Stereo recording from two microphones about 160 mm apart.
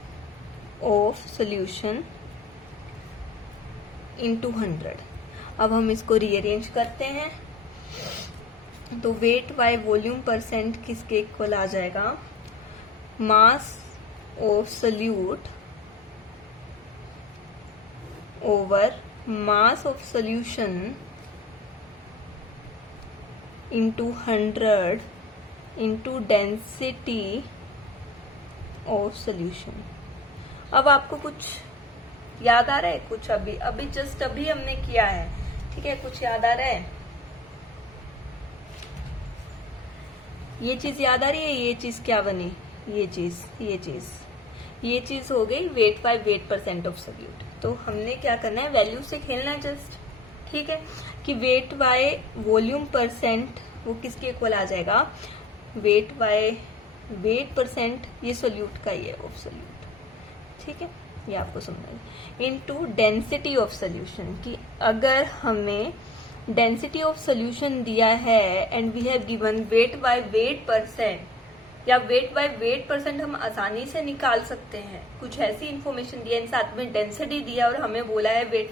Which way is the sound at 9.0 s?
50° left (ahead or behind).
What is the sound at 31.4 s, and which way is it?
A woman's voice, 10° left (ahead or behind).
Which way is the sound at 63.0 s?
35° left (ahead or behind).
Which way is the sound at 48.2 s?
40° left (ahead or behind).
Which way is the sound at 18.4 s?
40° left (ahead or behind).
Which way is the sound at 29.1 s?
35° left (ahead or behind).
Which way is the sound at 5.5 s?
50° left (ahead or behind).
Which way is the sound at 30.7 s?
30° left (ahead or behind).